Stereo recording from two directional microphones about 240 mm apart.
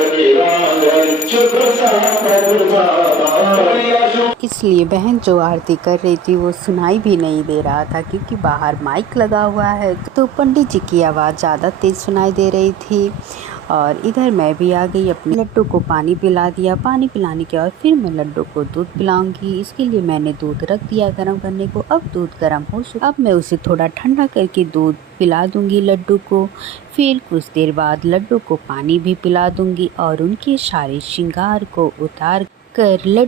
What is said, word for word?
इसलिए बहन जो आरती कर रही थी वो सुनाई भी नहीं दे रहा था क्योंकि बाहर माइक लगा हुआ है, तो पंडित जी की आवाज़ ज़्यादा तेज़ सुनाई दे रही थी। और इधर मैं भी आ गई, अपने लड्डू को पानी पिला दिया। पानी पिलाने के बाद फिर मैं लड्डू को दूध पिलाऊंगी, इसके लिए मैंने दूध रख दिया गर्म करने को। अब दूध गर्म हो चुका, अब मैं उसे थोड़ा ठंडा करके दूध पिला दूंगी लड्डू को। फिर कुछ देर बाद लड्डू को पानी भी पिला दूंगी और उनके सारे श्रृंगार को उतार कर लड्डू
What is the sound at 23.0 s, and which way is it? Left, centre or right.
Speech, right.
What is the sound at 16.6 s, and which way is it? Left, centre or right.
Speech, right.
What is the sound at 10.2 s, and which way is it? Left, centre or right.
Speech, right.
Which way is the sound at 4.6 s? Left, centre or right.
Right.